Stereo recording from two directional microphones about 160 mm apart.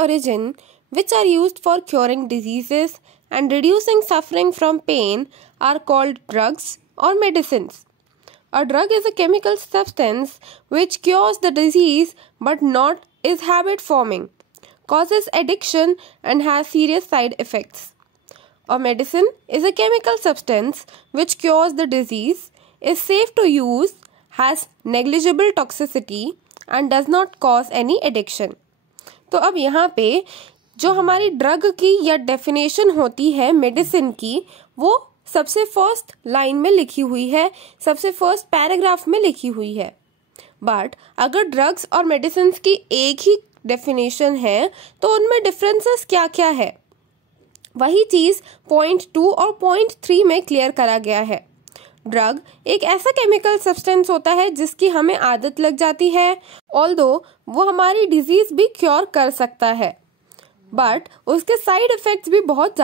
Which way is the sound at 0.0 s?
45° right (ahead or behind).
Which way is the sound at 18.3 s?
35° right (ahead or behind).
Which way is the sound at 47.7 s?
40° right (ahead or behind).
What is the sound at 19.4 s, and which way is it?
A woman's voice, 35° right (ahead or behind).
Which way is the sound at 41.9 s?
35° right (ahead or behind).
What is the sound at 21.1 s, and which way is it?
A woman's voice, 35° right (ahead or behind).